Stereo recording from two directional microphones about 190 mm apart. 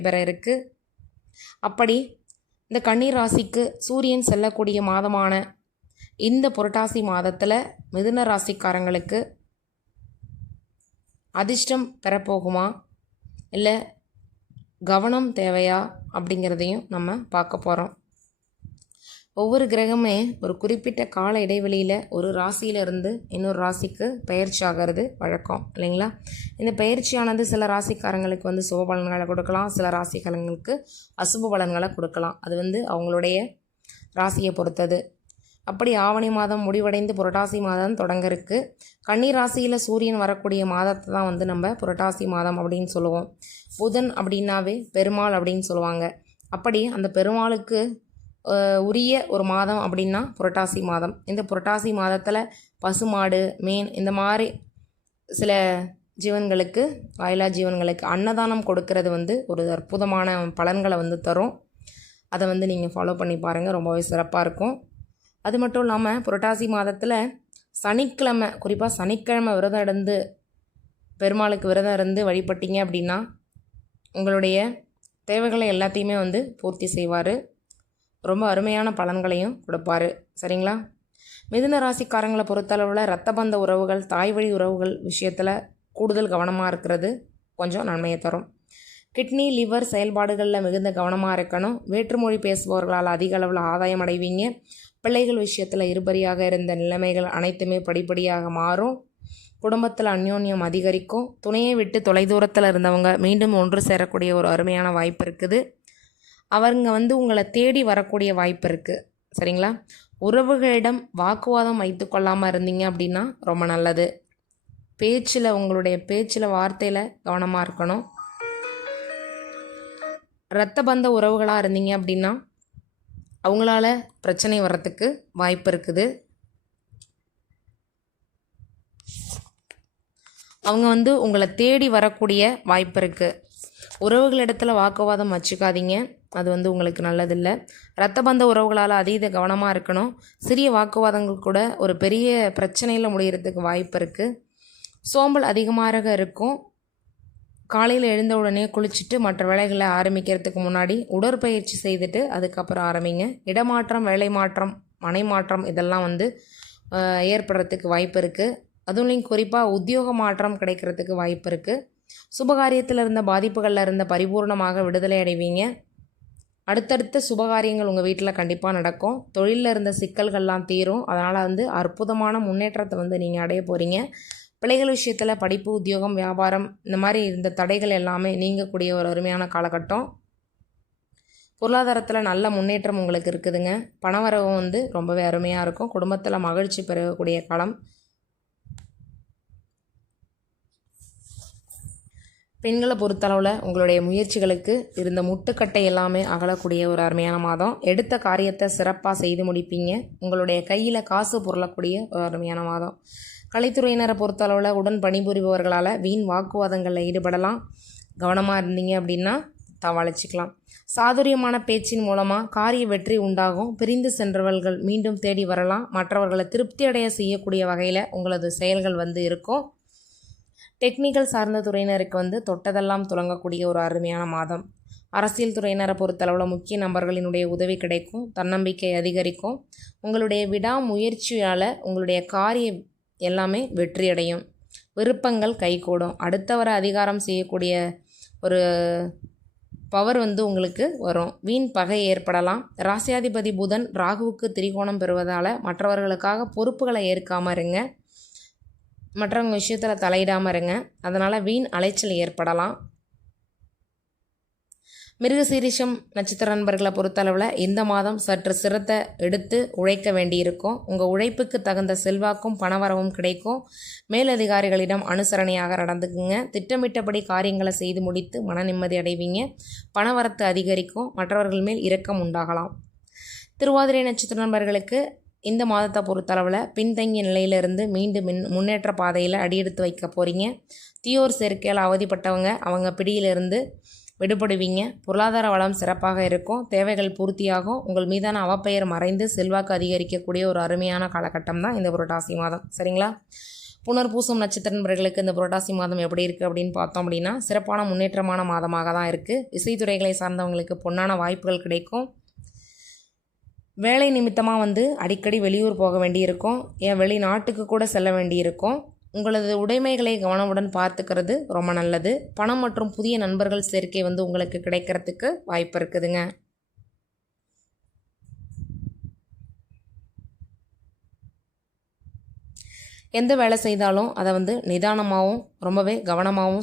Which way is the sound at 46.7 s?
15° left (ahead or behind).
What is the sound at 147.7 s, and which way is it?
Speech, 20° left (ahead or behind).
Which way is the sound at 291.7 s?
15° left (ahead or behind).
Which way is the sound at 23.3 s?
10° left (ahead or behind).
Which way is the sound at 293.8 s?
10° right (ahead or behind).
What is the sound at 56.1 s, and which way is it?
Speech, 15° left (ahead or behind).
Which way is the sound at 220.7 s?
5° left (ahead or behind).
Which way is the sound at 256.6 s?
Centre (ahead or behind).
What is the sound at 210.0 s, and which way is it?
A woman's voice, 10° left (ahead or behind).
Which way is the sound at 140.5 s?
30° left (ahead or behind).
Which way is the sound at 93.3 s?
15° left (ahead or behind).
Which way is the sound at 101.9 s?
40° left (ahead or behind).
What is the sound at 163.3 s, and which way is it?
A woman's voice, 20° left (ahead or behind).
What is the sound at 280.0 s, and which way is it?
Speech, 5° left (ahead or behind).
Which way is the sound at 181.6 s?
15° left (ahead or behind).